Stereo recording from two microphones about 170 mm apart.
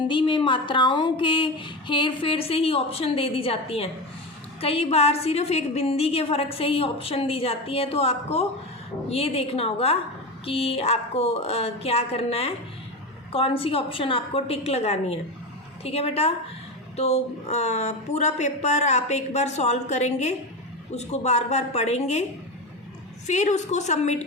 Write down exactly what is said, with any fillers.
हिंदी में मात्राओं के हेर फेर से ही ऑप्शन दे दी जाती हैं, कई बार सिर्फ एक बिंदी के फ़र्क से ही ऑप्शन दी जाती है। तो आपको ये देखना होगा कि आपको आ, क्या करना है, कौन सी ऑप्शन आपको टिक लगानी है। ठीक है बेटा, तो आ, पूरा पेपर आप एक बार सॉल्व करेंगे, उसको बार बार पढ़ेंगे, फिर उसको सबमिट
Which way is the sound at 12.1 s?
35° left (ahead or behind).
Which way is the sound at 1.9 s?
30° left (ahead or behind).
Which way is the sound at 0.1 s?
30° left (ahead or behind).